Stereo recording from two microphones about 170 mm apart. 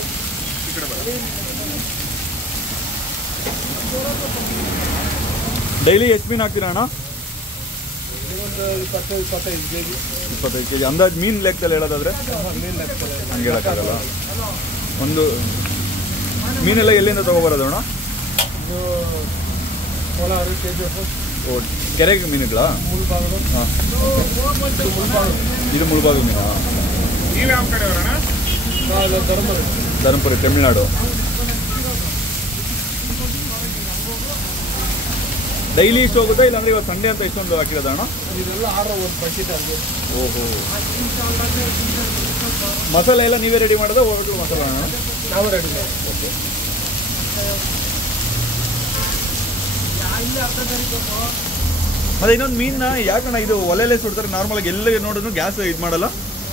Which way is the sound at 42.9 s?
35° left (ahead or behind).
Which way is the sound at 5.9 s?
35° left (ahead or behind).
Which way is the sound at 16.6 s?
25° left (ahead or behind).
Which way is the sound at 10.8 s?
20° left (ahead or behind).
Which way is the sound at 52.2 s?
10° left (ahead or behind).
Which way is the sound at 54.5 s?
10° left (ahead or behind).